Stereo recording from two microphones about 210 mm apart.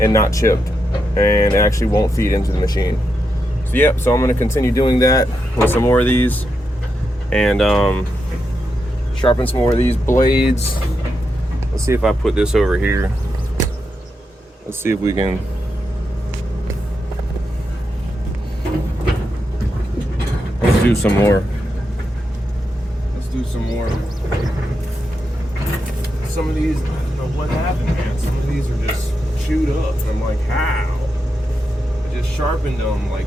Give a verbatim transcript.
and not chipped, and it actually won't feed into the machine. So yeah, so I'm going to continue doing that with some more of these, and um, sharpen some more of these blades. Let's see if I put this over here. Let's see if we can. Let's do some more. Let's do some more. Some of these, I don't know what happened, man. Some of these are just chewed up. And I'm like, how? I just sharpened them like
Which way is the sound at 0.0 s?
15° left (ahead or behind).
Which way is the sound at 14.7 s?
10° right (ahead or behind).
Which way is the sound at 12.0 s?
Centre (ahead or behind).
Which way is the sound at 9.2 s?
25° left (ahead or behind).